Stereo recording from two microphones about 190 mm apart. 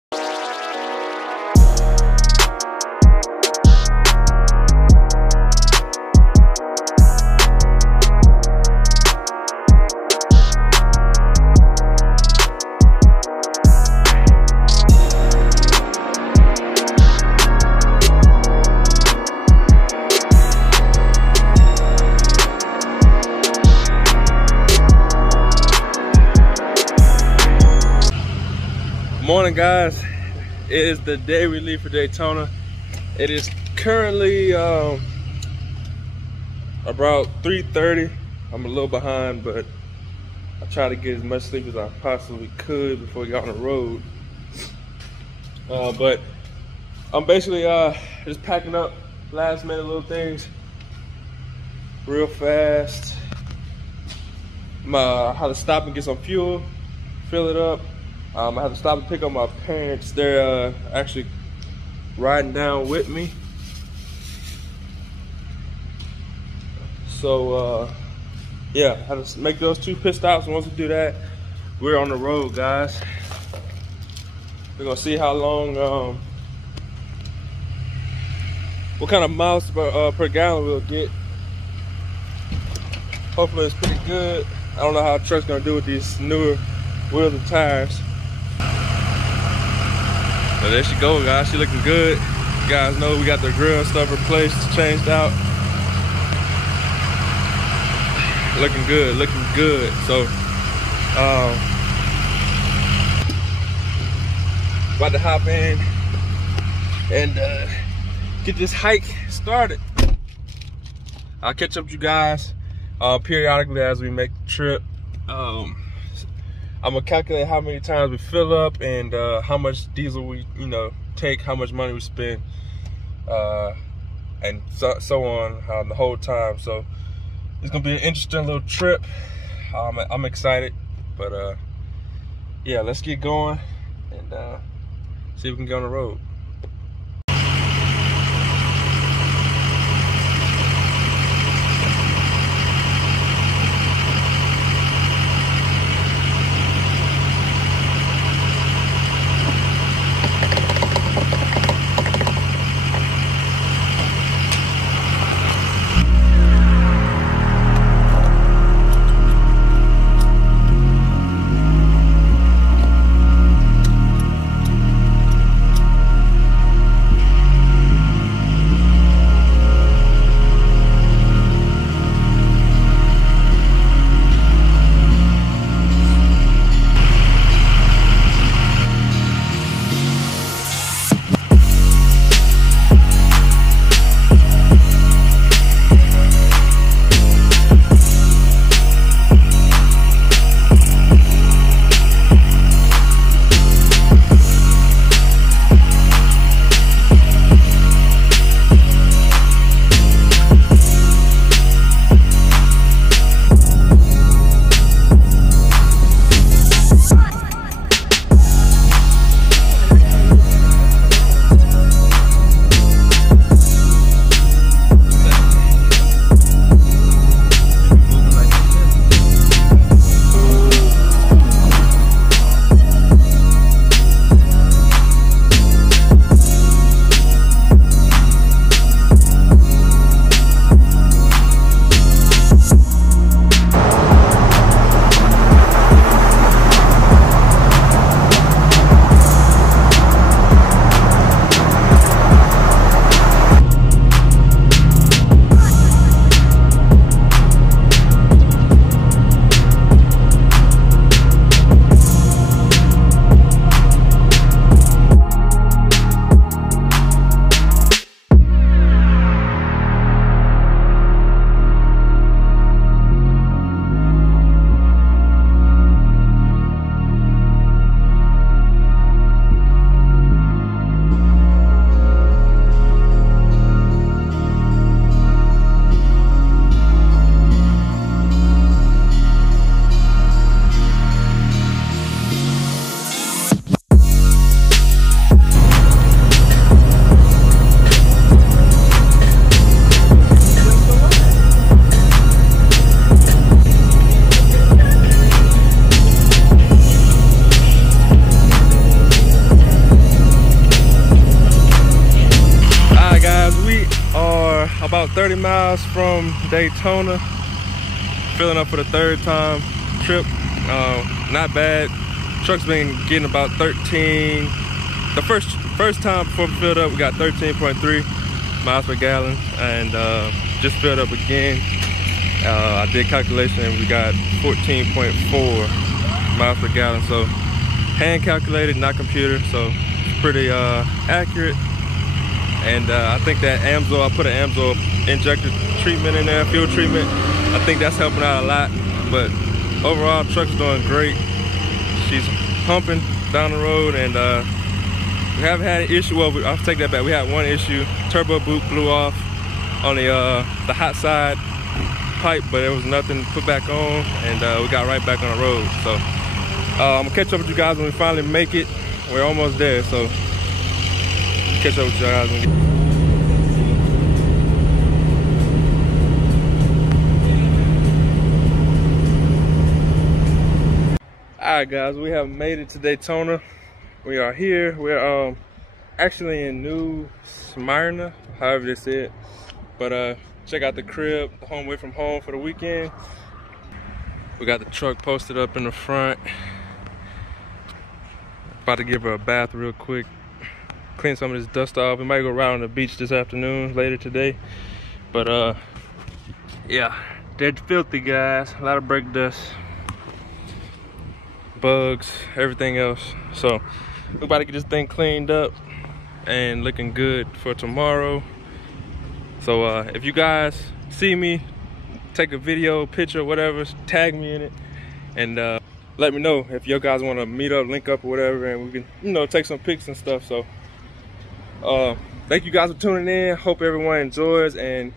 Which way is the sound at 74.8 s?
5° right (ahead or behind).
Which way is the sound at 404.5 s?
Centre (ahead or behind).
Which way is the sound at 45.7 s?
35° right (ahead or behind).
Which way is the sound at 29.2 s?
5° right (ahead or behind).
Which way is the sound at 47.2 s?
Centre (ahead or behind).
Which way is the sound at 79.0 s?
5° right (ahead or behind).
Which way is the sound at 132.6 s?
10° right (ahead or behind).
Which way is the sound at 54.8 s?
10° right (ahead or behind).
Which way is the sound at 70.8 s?
5° right (ahead or behind).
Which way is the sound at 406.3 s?
Centre (ahead or behind).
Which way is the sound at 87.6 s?
Centre (ahead or behind).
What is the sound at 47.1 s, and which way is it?
Speech, 5° left (ahead or behind).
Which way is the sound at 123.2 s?
15° right (ahead or behind).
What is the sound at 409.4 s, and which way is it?
Speech, 10° right (ahead or behind).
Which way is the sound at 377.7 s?
Centre (ahead or behind).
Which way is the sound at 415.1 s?
5° right (ahead or behind).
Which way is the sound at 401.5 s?
10° right (ahead or behind).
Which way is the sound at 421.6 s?
Centre (ahead or behind).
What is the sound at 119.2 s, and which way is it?
Speech, 10° right (ahead or behind).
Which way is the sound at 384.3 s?
Centre (ahead or behind).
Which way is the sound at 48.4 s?
15° right (ahead or behind).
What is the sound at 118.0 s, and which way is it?
Speech, 5° right (ahead or behind).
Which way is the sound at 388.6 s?
10° right (ahead or behind).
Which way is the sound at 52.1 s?
10° right (ahead or behind).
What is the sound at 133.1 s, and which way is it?
Speech, 5° left (ahead or behind).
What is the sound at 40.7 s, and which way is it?
Speech, 10° right (ahead or behind).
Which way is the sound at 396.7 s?
5° right (ahead or behind).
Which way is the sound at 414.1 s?
20° left (ahead or behind).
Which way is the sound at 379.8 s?
Centre (ahead or behind).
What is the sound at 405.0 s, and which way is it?
Speech, 15° left (ahead or behind).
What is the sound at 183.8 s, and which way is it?
Music, centre (ahead or behind).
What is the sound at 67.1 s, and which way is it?
A man's voice, 5° right (ahead or behind).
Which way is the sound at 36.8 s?
Centre (ahead or behind).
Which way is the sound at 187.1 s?
Centre (ahead or behind).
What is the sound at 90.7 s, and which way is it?
Speech, centre (ahead or behind).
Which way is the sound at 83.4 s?
15° right (ahead or behind).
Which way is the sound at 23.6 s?
Centre (ahead or behind).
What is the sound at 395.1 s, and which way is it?
Speech, 5° right (ahead or behind).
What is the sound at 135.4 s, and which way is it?
Speech, 5° right (ahead or behind).